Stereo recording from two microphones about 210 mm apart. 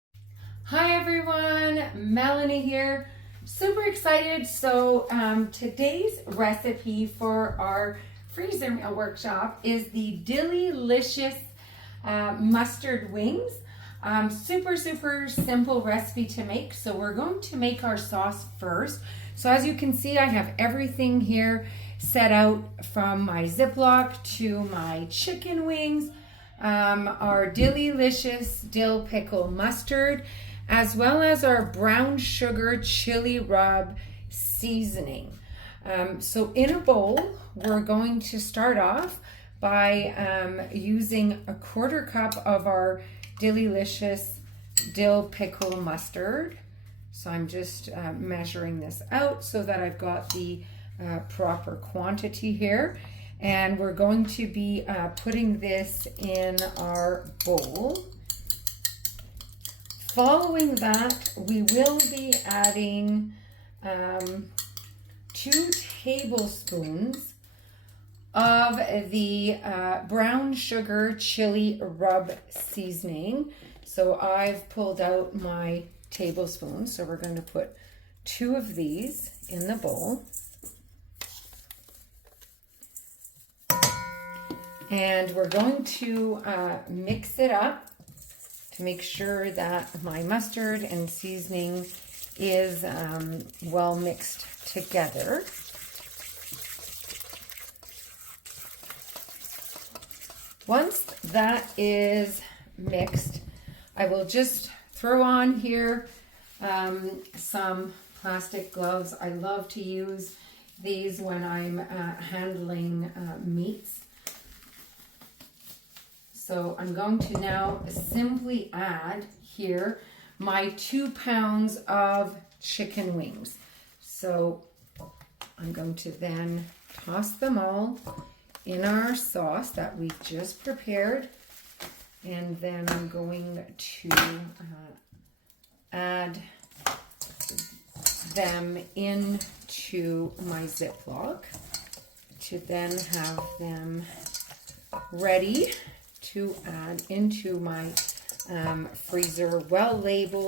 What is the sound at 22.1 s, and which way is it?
Speech, 35° right (ahead or behind).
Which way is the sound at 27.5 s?
40° right (ahead or behind).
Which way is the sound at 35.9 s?
40° right (ahead or behind).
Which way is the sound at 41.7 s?
40° right (ahead or behind).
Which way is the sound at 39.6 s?
40° right (ahead or behind).